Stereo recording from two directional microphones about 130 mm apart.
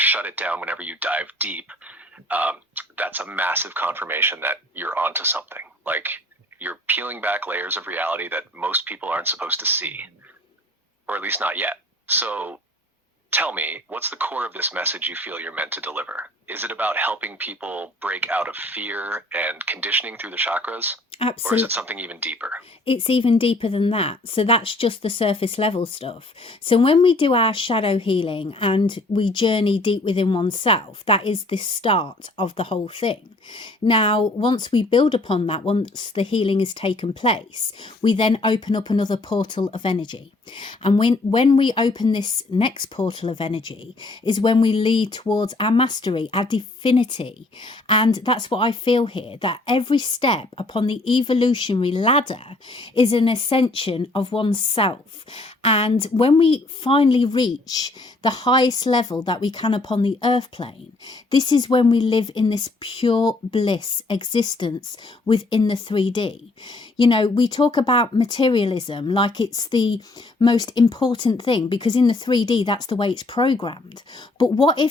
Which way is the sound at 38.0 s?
40° left (ahead or behind).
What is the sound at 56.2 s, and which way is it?
Speech, 45° left (ahead or behind).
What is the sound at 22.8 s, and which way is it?
A woman's voice, 45° left (ahead or behind).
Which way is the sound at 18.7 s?
15° right (ahead or behind).